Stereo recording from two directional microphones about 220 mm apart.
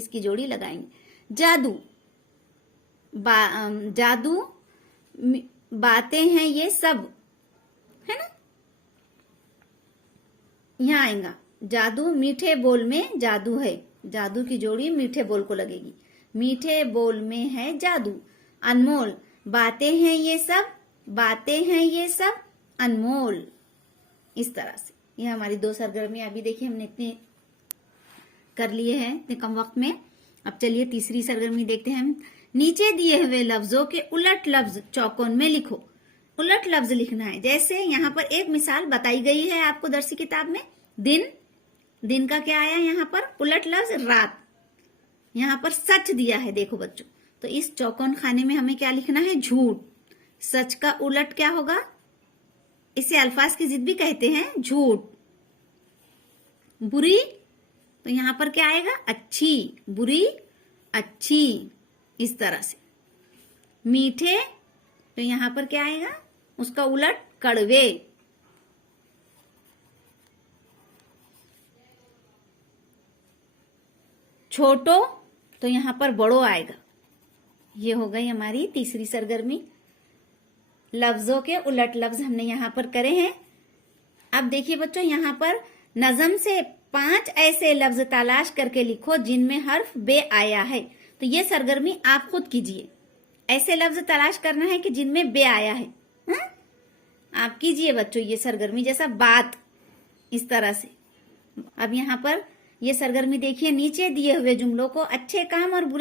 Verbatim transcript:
इसकी जोड़ी लगाएंगे। जादू, जादू बातें हैं ये सब, है ना, यहां आएगा जादू। मीठे बोल में जादू है, जादू की जोड़ी मीठे बोल को लगेगी। मीठे बोल में है जादू। अनमोल, बातें हैं ये सब, बातें हैं ये सब अनमोल। इस तरह से ये हमारी दो सरगर्मियां अभी देखिए हमने इतने कर लिए हैं इतने कम वक्त में। अब चलिए तीसरी सरगर्मी देखते हैं हम। नीचे दिए हुए लफ्जों के उलट लफ्ज चौकोन में लिखो। उलट लफ्ज लिखना है। जैसे यहाँ पर एक मिसाल बताई गई है आपको दरसी किताब में, दिन, दिन का क्या आया यहाँ पर उलट लफ्ज रात। यहाँ पर सच दिया है देखो बच्चों, तो इस चौकोन खाने में हमें क्या लिखना है, झूठ। सच का उलट क्या होगा, इसे अल्फाज की जिद भी कहते हैं, झूठ। बुरी, तो यहाँ पर क्या आएगा, अच्छी, बुरी अच्छी, इस तरह से। मीठे, तो यहाँ पर क्या आएगा, उसका उलट कड़वे। छोटो, तो यहाँ पर बड़ो आएगा। ये हो गई हमारी तीसरी सरगर्मी। लफ्जों के उलट लफ्ज हमने यहाँ पर करे हैं। अब देखिए बच्चों, यहाँ पर नज़म से पांच ऐसे लफ्ज तलाश करके लिखो जिनमें हर्फ बे आया है। तो ये सरगर्मी आप खुद कीजिए। ऐसे लफ्ज तलाश करना है कि जिनमें बे आया है, हा? आप कीजिए बच्चों ये सरगर्मी, जैसा बात, इस तरह से। अब यहाँ पर ये सरगर्मी देखिए, नीचे दिए हुए जुमलों को अच्छे काम और बुरे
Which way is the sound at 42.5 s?
50° left (ahead or behind).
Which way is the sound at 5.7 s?
40° left (ahead or behind).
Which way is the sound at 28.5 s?
35° left (ahead or behind).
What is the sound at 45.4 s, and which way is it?
A woman's voice, 50° left (ahead or behind).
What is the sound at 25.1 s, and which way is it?
A woman's voice, 40° left (ahead or behind).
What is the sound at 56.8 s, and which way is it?
A woman's voice, 45° left (ahead or behind).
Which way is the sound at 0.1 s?
40° left (ahead or behind).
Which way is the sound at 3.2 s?
40° left (ahead or behind).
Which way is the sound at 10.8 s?
40° left (ahead or behind).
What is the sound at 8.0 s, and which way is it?
Speech, 40° left (ahead or behind).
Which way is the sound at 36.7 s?
55° left (ahead or behind).